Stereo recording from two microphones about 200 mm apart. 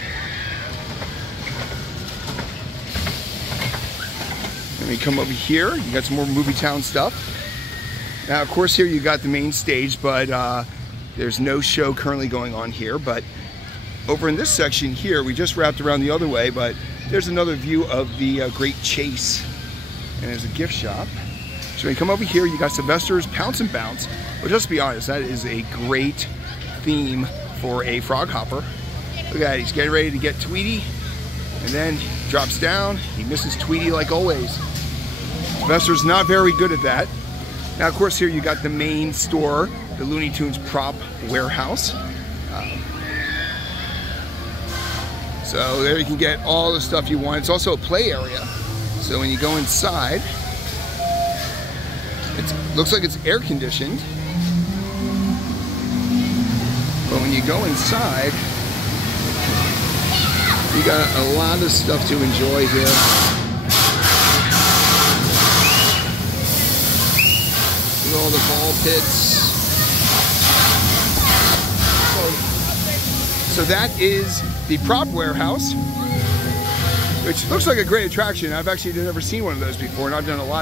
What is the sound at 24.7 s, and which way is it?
Speech, 5° right (ahead or behind).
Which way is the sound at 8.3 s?
15° right (ahead or behind).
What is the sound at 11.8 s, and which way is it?
Speech, 10° left (ahead or behind).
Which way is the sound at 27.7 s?
5° right (ahead or behind).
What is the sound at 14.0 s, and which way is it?
Speech, 5° right (ahead or behind).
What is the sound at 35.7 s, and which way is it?
Speech, 5° right (ahead or behind).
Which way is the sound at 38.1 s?
10° right (ahead or behind).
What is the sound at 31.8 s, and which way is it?
Speech, 5° right (ahead or behind).